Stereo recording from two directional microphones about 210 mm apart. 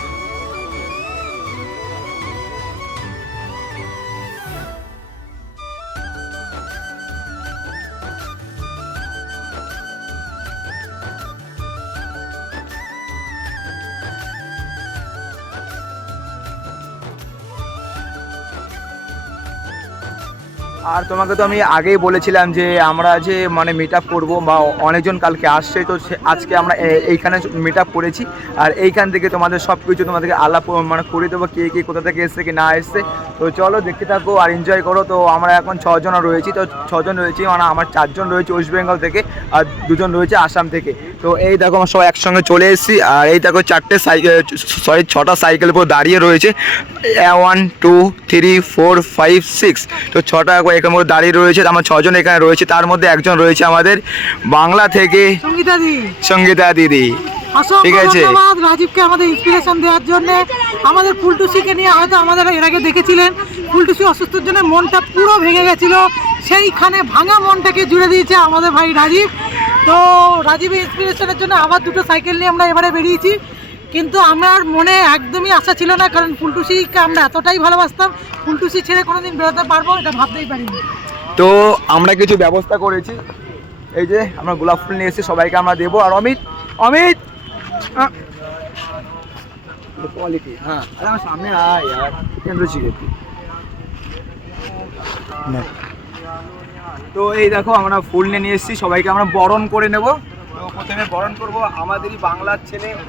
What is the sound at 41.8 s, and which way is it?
Speech, 15° right (ahead or behind).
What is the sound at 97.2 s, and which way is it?
Speech, centre (ahead or behind).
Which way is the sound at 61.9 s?
25° right (ahead or behind).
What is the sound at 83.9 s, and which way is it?
Speech, centre (ahead or behind).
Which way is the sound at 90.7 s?
55° right (ahead or behind).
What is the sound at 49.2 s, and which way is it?
Speech, 5° right (ahead or behind).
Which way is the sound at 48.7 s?
10° left (ahead or behind).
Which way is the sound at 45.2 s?
5° left (ahead or behind).